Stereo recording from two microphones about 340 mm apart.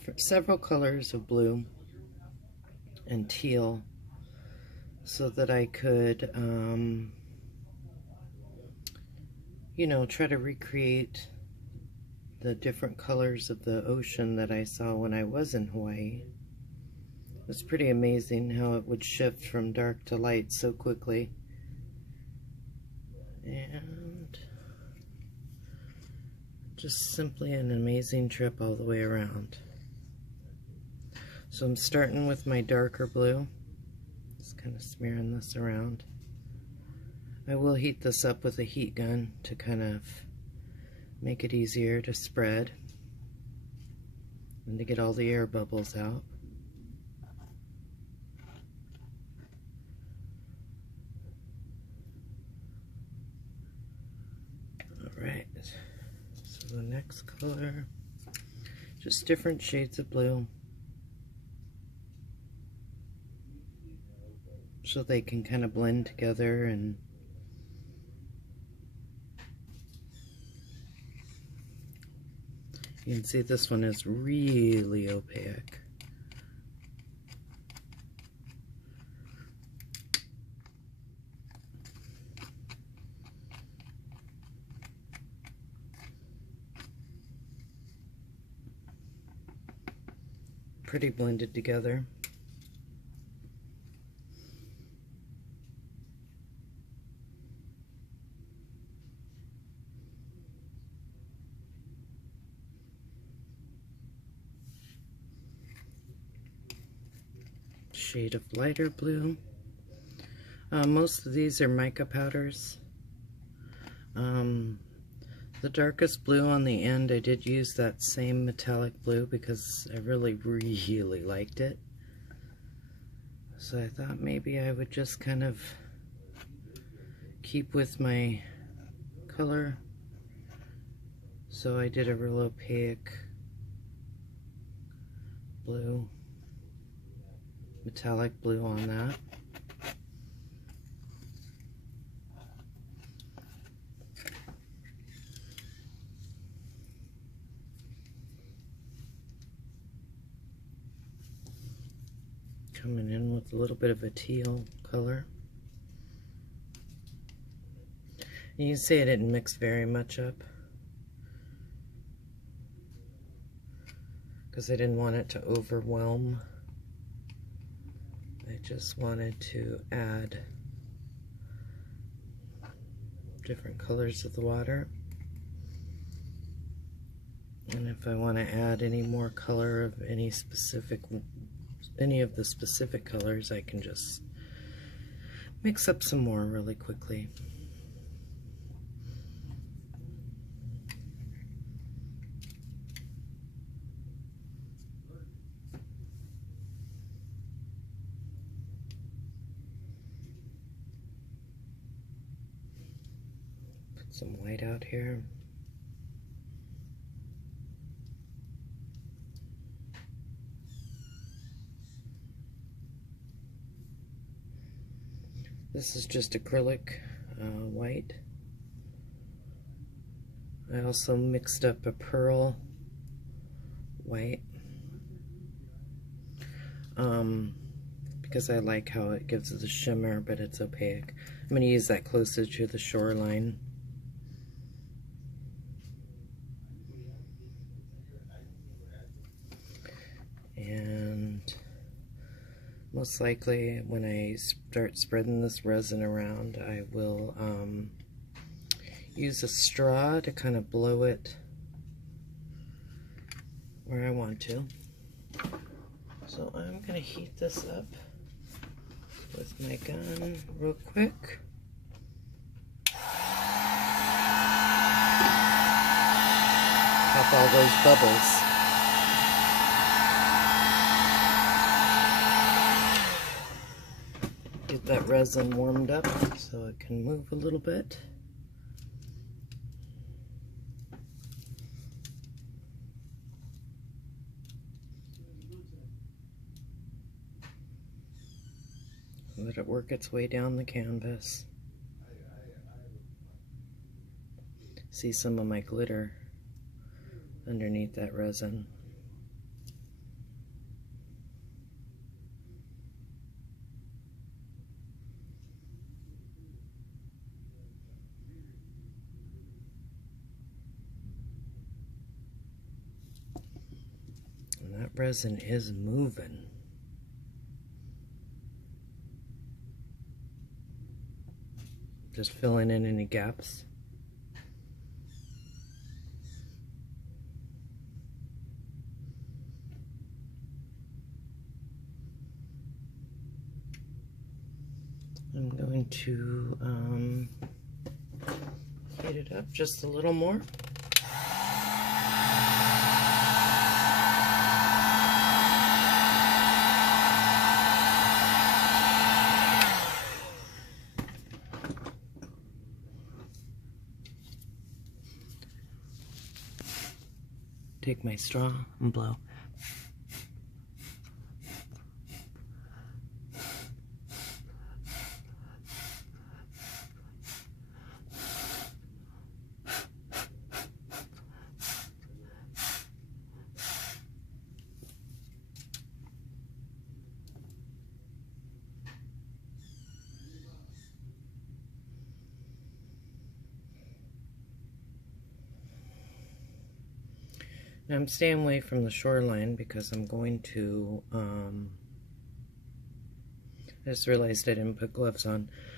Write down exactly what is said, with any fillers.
several colors of blue and teal so that I could, um, you know, try to recreate the different colors of the ocean that I saw when I was in Hawaii. It was pretty amazing how it would shift from dark to light so quickly. And just simply an amazing trip all the way around. So I'm starting with my darker blue. Just kind of smearing this around. I will heat this up with a heat gun to kind of make it easier to spread and to get all the air bubbles out. Alright, so the next color, just different shades of blue so they can kind of blend together and you can see this one is really opaque. Pretty blended together. Shade of lighter blue. Uh, most of these are mica powders. Um, the darkest blue on the end, I did use that same metallic blue because I really, really liked it. So I thought maybe I would just kind of keep with my color. So I did a real opaque blue. Metallic blue on that. Coming in with a little bit of a teal color. And you can see I didn't mix very much up because I didn't want it to overwhelm. I just wanted to add different colors of the water. And if I want to add any more color of any specific, any of the specific colors, I can just mix up some more really quickly. Put some white out here. This is just acrylic uh, white. I also mixed up a pearl white um, because I like how it gives it a shimmer, but it's opaque. I'm going to use that closer to the shoreline. And most likely when I start spreading this resin around, I will um, use a straw to kind of blow it where I want to. So I'm going to heat this up with my gun real quick. Pop all those bubbles. Get that resin warmed up so it can move a little bit. Let it work its way down the canvas. See some of my glitter underneath that resin. And that resin is moving. Just filling in any gaps. I'm going to um, heat it up just a little more. Take my straw and blow. Now I'm staying away from the shoreline because I'm going to, um, I just realized I didn't put gloves on.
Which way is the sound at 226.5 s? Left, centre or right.
Left.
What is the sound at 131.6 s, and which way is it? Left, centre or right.
Speech, left.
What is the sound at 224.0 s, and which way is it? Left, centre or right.
Speech, left.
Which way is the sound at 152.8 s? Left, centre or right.
Left.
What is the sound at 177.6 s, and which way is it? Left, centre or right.
Speech, left.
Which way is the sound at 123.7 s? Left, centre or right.
Left.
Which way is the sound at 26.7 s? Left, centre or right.
Left.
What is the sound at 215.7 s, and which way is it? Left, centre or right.
Speech, left.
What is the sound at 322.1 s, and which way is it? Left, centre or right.
Speech, left.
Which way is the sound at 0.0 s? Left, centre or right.
Left.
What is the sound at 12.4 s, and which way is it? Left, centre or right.
Speech, left.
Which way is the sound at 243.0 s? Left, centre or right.
Left.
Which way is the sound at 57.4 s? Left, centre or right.
Left.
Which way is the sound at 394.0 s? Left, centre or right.
Left.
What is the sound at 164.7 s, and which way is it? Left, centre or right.
Speech, left.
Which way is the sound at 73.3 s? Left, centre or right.
Left.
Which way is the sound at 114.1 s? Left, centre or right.
Left.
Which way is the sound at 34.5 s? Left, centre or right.
Left.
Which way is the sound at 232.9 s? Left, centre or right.
Left.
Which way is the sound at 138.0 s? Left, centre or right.
Left.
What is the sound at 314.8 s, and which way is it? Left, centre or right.
Speech, left.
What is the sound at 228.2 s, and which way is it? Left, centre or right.
Speech, left.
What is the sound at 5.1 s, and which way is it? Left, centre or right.
Speech, left.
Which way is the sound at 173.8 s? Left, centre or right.
Left.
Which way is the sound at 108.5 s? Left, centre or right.
Left.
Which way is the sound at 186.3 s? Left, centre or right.
Left.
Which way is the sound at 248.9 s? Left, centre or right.
Left.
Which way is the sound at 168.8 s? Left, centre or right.
Left.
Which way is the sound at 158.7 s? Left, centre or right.
Left.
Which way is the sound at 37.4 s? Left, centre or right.
Left.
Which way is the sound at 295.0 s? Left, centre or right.
Left.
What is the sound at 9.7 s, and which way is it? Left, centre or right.
Speech, left.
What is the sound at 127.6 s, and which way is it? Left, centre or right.
Speech, left.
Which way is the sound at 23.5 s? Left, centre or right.
Left.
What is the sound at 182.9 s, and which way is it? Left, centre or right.
Speech, left.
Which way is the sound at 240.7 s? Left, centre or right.
Left.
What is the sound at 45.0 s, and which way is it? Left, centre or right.
Speech, left.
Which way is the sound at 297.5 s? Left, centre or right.
Left.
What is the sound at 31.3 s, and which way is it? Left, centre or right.
Speech, left.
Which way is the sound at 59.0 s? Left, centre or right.
Left.